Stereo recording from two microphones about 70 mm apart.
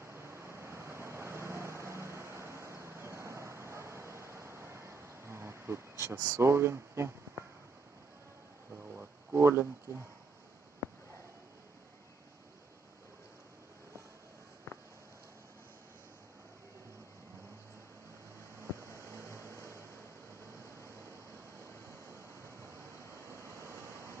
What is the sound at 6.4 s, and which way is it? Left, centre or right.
Speech, right.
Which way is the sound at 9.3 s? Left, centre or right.
Right.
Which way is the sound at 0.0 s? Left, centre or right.
Right.